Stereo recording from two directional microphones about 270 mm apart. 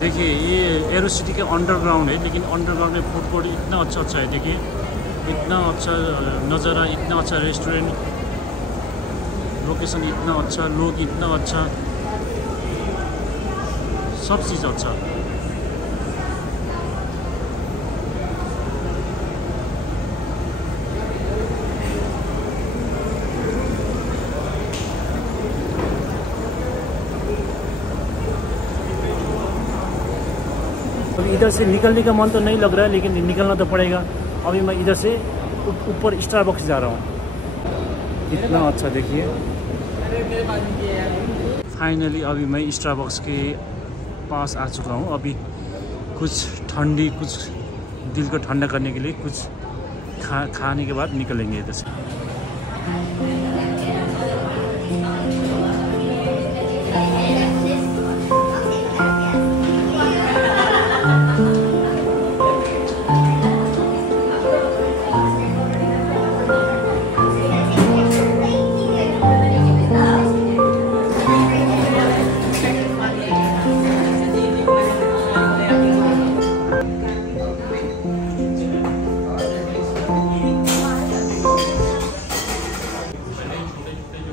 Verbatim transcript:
देखिए ये arrow city के अंडरग्राउंड है, लेकिन अंडरग्राउंड में फूड कोर्ट इतना अच्छा अच्छा है। देखिए इतना अच्छा नज़ारा, इतना अच्छा रेस्टोरेंट, लोकेशन इतना अच्छा, लोग इतना अच्छा, सब चीज़ अच्छा। इधर से निकलने का मन तो नहीं लग रहा है, लेकिन निकलना तो पड़ेगा। अभी मैं इधर से ऊपर स्टारबक्स जा रहा हूँ। इतना अच्छा देखिए। फाइनली अभी मैं स्टारबक्स के पास आ चुका हूँ। अभी कुछ ठंडी, कुछ दिल को ठंडा करने के लिए कुछ खा खाने के बाद निकलेंगे इधर से।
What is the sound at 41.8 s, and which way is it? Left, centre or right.
Speech, centre.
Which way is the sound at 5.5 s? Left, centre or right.
Centre.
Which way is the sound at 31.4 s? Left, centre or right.
Centre.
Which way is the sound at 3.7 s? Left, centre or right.
Centre.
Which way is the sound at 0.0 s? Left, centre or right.
Centre.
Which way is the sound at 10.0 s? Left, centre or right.
Centre.